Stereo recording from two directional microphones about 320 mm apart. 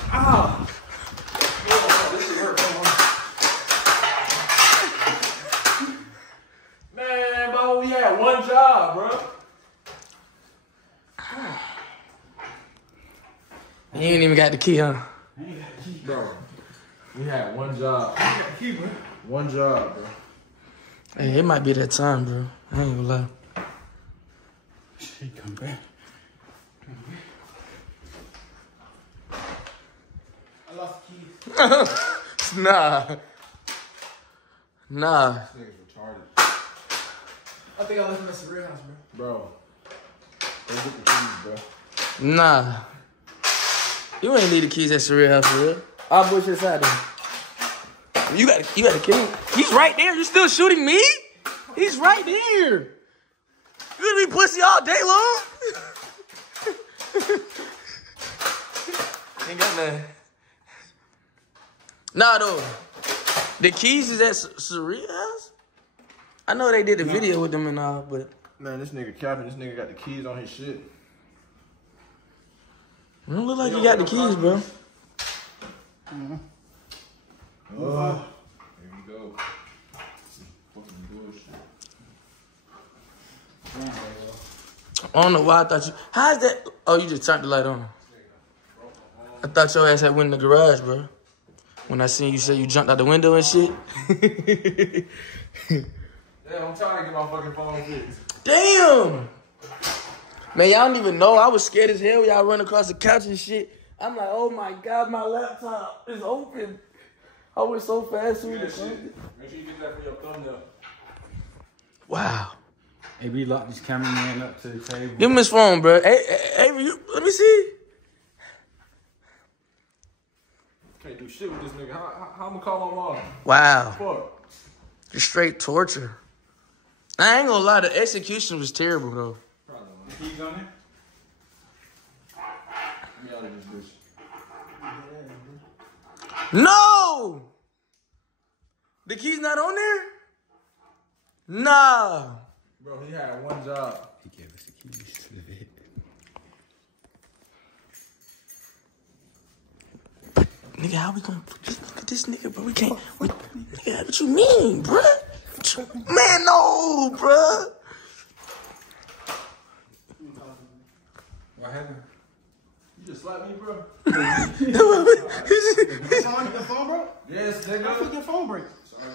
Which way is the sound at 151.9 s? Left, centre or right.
Centre.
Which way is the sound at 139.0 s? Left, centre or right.
Centre.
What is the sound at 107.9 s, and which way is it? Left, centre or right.
A man's voice, centre.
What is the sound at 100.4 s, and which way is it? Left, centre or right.
Speech, centre.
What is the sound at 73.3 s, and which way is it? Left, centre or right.
Speech, centre.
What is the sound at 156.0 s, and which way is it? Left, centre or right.
Speech, centre.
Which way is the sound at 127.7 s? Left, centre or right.
Centre.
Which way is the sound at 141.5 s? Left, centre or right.
Centre.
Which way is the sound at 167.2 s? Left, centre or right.
Right.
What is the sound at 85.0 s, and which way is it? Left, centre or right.
Speech, centre.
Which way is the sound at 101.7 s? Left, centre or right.
Left.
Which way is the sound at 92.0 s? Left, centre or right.
Left.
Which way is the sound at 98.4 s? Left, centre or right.
Centre.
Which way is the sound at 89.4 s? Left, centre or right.
Centre.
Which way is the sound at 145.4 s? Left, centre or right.
Left.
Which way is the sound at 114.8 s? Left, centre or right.
Centre.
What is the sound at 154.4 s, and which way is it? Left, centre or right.
Speech, centre.